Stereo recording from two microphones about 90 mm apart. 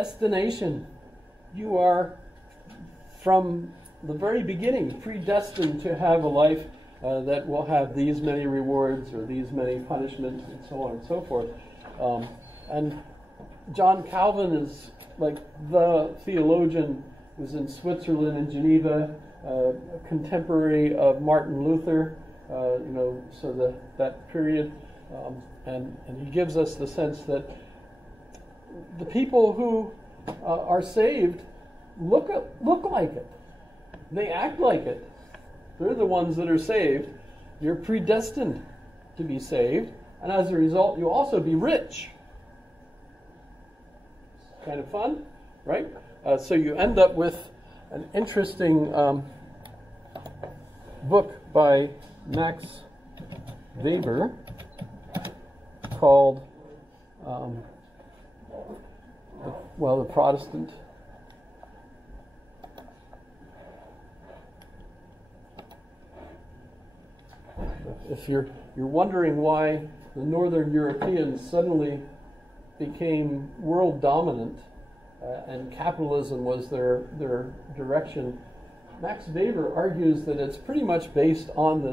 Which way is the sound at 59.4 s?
35° right (ahead or behind).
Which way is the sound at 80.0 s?
60° right (ahead or behind).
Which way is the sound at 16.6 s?
45° right (ahead or behind).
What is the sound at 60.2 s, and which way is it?
Speech, 75° right (ahead or behind).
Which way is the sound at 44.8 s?
35° right (ahead or behind).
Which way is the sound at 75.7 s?
55° right (ahead or behind).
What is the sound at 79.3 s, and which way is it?
Speech, 40° right (ahead or behind).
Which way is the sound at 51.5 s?
60° right (ahead or behind).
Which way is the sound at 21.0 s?
15° right (ahead or behind).